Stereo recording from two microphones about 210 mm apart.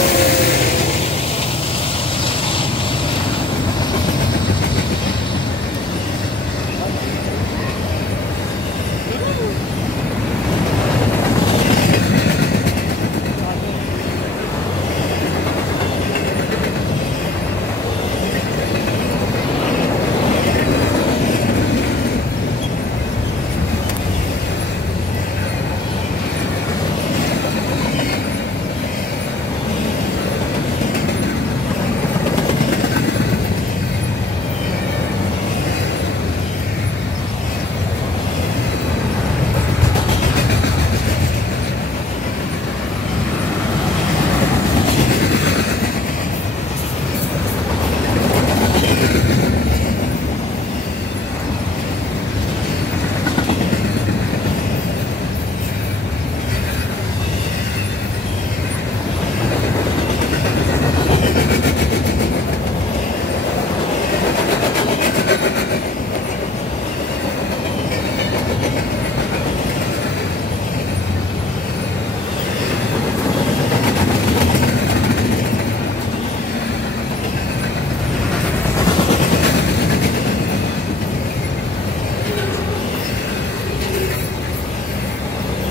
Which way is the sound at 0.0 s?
50° left (ahead or behind).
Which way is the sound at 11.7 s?
45° left (ahead or behind).